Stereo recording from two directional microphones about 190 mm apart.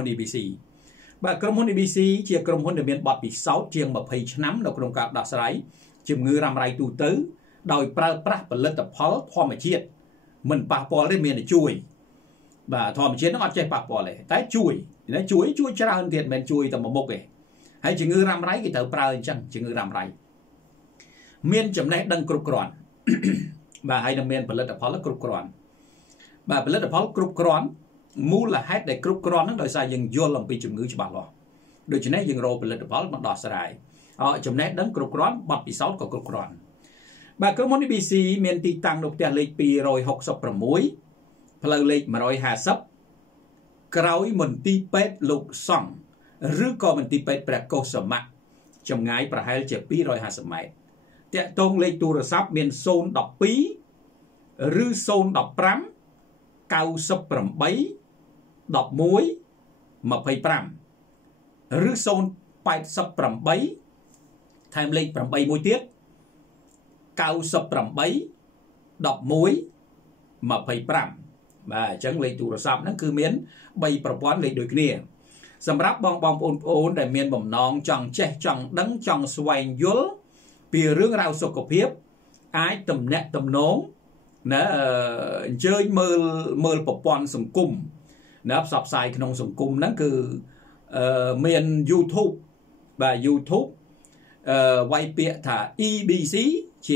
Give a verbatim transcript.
đê bê xê bàក្រុមហ៊ុន đê bê xê ជាក្រុមហ៊ុនដែលមានបទពិសោធន៍ជាងยี่สิบឆ្នាំនៅក្នុងការដោះស្រាយជំងឺរ៉ាំរ៉ៃទូទៅដោយប្រើប្រាស់ផលិតផលធម្មជាតិមិនប៉ះពាល់ទេមានតែជួយបាទធម្មជាតិនឹងអត់ចេះប៉ះពាល់ទេតែជួយណាជួយជួយច្រើនទៀតមិនមែនជួយតែមួយមុខទេហើយជំងឺរ៉ាំរ៉ៃគេត្រូវប្រើអញ្ចឹងជំងឺរ៉ាំរ៉ៃមានចំណេះដឹងគ្រប់គ្រាន់បាទហើយនឹងមានផលិតផលគ្រប់គ្រាន់បាទផលិតផលគ្រប់គ្រាន់មូលហេតុដែលគ្រប់គ្រាន់ហ្នឹងដោយសារយើងយល់អំពីជំងឺច្បាស់លាស់ដូច្នេះយើងរកផលិតផលមកដោះស្រាយអចំណេះដឹងគ្រប់គ្រាន់បទពិសោធន៍ក៏គ្រប់គ្រាន់បាទក្រុមហ៊ុន đê bê xê មានទីតាំងនៅផ្ទះលេខtwo sixty-sixផ្លូវលេខone fiftyក្រោយមន្ទីរពេទ្យលោកសង្ឃឬក៏មន្ទីរពេទ្យព្រះកុសមៈចម្ងាយប្រហែលជាtwo hundred fiftyម៉ែត្រតាក់ទងលេខទូរស័ព្ទមានzero one twoឬzero one five nine eight one one twenty-fiveឬzero eight eightថែមលេខeightមួយទៀតnine eight one one twenty-fiveបាទអញ្ចឹងលេខទូរស័ព្ទហ្នឹងគឺមានthreeប្រព័ន្ធលេខដូចគ្នាសម្រាប់បងបងប្អូនប្អូនដែលមានបំណងចង់ចេះចង់ដឹងចង់ស្វែងយល់ពីរឿងរ៉ាវសុខភាពអាចតំណាក់តំណងណាអញ្ជើញមើលមើលប្រព័ន្ធសង្គមណាផ្សព្វផ្សាយក្នុងសង្គមហ្នឹងគឺមាន YouTube បាទ YouTube វាយពាក្យថា E B C ជា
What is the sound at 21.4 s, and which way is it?
Speech, 10° left (ahead or behind).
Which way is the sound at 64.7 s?
15° left (ahead or behind).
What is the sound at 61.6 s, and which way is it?
Speech, 15° left (ahead or behind).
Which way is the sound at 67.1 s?
15° left (ahead or behind).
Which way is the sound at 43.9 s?
15° left (ahead or behind).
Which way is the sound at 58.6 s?
10° left (ahead or behind).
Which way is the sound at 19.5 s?
15° left (ahead or behind).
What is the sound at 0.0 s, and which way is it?
Speech, 15° left (ahead or behind).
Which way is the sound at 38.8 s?
10° left (ahead or behind).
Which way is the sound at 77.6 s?
15° left (ahead or behind).